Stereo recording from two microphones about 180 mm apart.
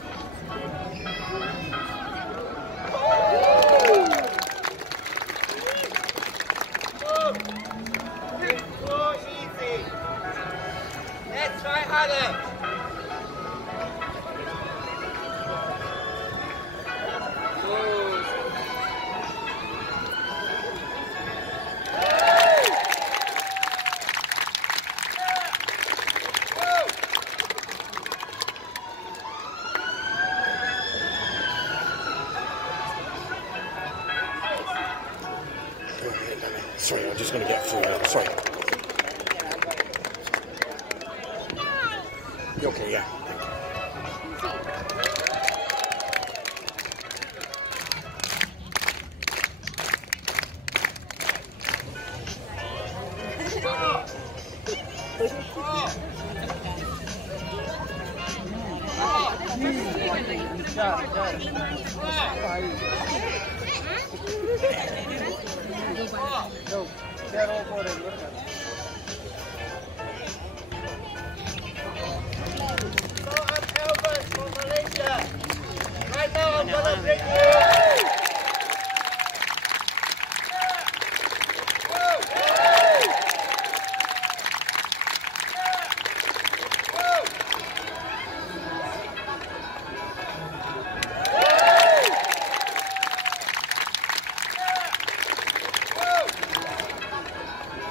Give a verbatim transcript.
Sorry, I'm just going to get through now. Sorry. You okay? Yeah. Go. Get all for it. So I'm Albert from Malaysia. Right now I'm gonna bring you.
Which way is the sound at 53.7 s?
10° left (ahead or behind).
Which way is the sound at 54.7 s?
Centre (ahead or behind).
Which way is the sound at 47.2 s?
65° left (ahead or behind).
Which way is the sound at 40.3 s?
55° left (ahead or behind).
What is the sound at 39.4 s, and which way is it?
Run, 50° left (ahead or behind).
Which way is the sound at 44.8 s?
65° left (ahead or behind).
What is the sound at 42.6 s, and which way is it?
Speech, 55° right (ahead or behind).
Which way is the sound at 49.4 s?
55° left (ahead or behind).